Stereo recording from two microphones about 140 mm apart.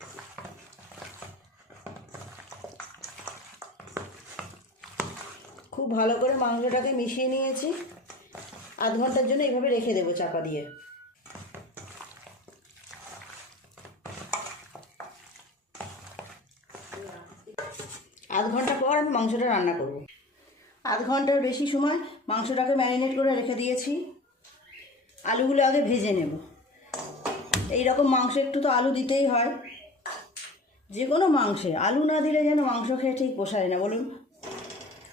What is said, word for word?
খুব ভালো করে মাংসটাকে মিশিয়ে নিয়েছি। আধ ঘন্টার জন্য এইভাবে রেখে দেবো চাপা দিয়ে। আধ ঘন্টা পর আমি মাংসটা রান্না করব। আধ ঘন্টার বেশি সময় মাংসটাকে ম্যারিনেট করে রেখে দিয়েছি। আলুগুলো আগে ভেজে নেব। এই রকম মাংস একটু তো আলু দিতেই হয়, যে কোনো মাংসে আলু না দিলে যেন মাংস খেয়ে ঠিক পোষায় না বলুন।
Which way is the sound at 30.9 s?
45° left (ahead or behind).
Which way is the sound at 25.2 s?
55° left (ahead or behind).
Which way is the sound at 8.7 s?
85° left.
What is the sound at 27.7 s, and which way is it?
A woman's voice, 55° left (ahead or behind).